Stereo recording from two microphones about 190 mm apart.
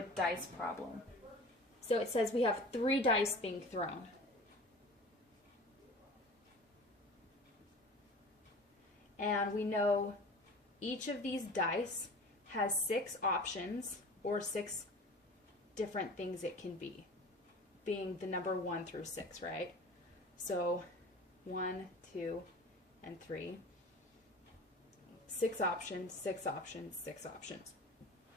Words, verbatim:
dice problem. So it says we have three dice being thrown. And we know each of these dice has six options or six different things it can be, being the number one through six, right? So one, two, and three. Six options, six options, six options.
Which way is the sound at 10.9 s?
40° left (ahead or behind).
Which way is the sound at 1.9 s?
30° left (ahead or behind).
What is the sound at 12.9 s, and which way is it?
A woman's voice, 40° left (ahead or behind).